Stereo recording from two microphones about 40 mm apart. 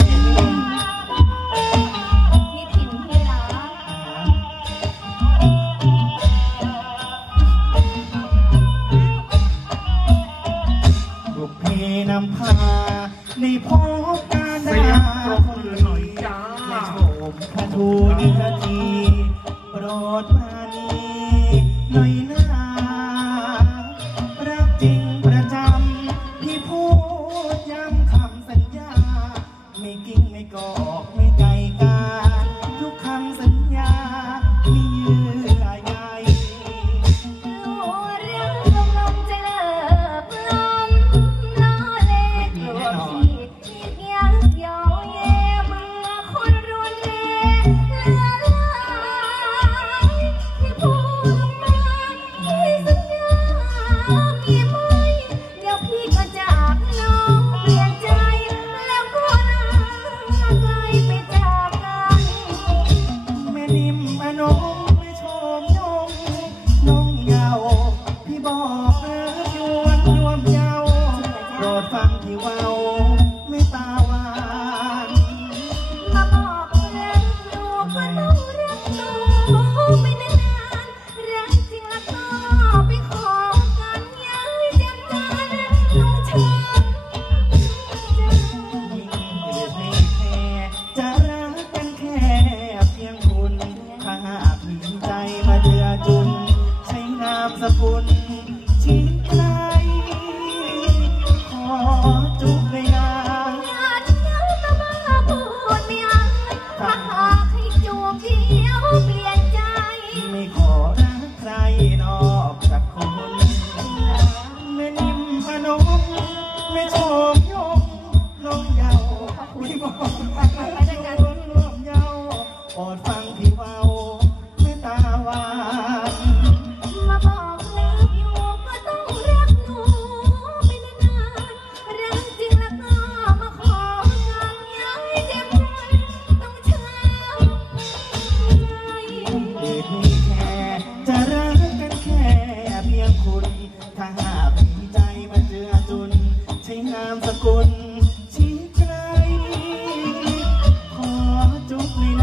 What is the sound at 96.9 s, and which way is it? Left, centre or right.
Music, centre.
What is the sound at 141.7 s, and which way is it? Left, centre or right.
Music, centre.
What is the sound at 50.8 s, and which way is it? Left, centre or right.
Music, centre.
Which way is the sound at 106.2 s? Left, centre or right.
Centre.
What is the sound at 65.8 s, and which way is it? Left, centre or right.
Music, centre.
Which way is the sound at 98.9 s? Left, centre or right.
Right.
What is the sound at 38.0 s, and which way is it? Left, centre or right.
Music, centre.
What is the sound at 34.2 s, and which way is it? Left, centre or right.
Music, centre.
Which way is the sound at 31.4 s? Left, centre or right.
Right.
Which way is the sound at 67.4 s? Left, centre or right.
Centre.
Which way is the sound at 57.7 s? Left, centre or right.
Centre.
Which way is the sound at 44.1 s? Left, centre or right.
Centre.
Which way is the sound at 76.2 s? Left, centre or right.
Centre.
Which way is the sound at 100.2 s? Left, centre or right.
Centre.